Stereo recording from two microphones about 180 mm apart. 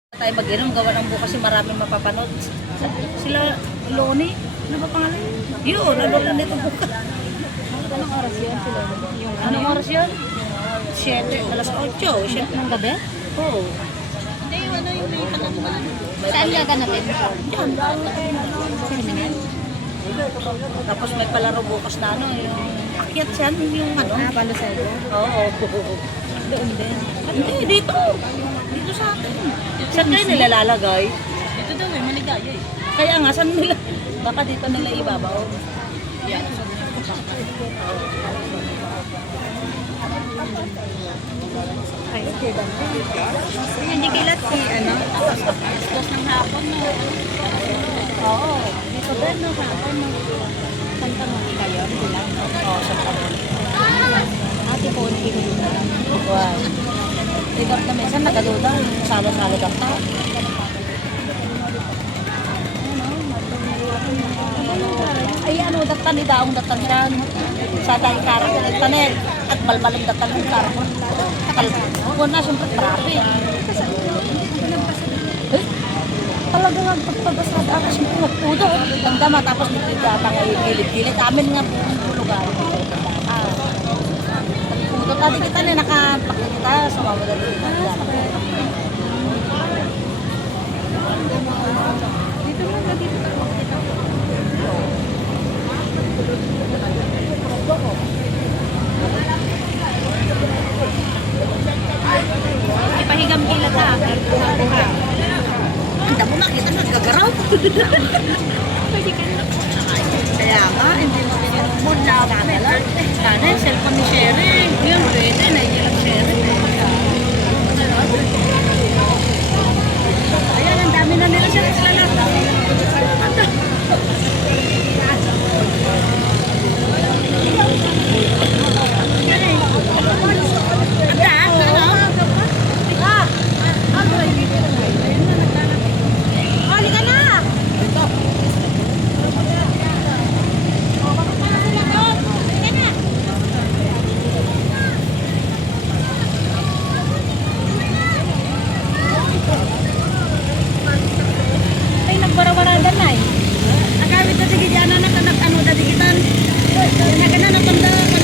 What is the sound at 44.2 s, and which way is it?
Speech, 55° left (ahead or behind).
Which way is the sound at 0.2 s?
55° right (ahead or behind).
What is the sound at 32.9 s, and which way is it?
Speech, 40° right (ahead or behind).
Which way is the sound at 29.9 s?
40° right (ahead or behind).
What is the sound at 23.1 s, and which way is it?
Speech, 40° right (ahead or behind).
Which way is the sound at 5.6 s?
45° right (ahead or behind).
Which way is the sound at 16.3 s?
50° left (ahead or behind).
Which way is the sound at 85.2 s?
20° right (ahead or behind).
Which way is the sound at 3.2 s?
45° right (ahead or behind).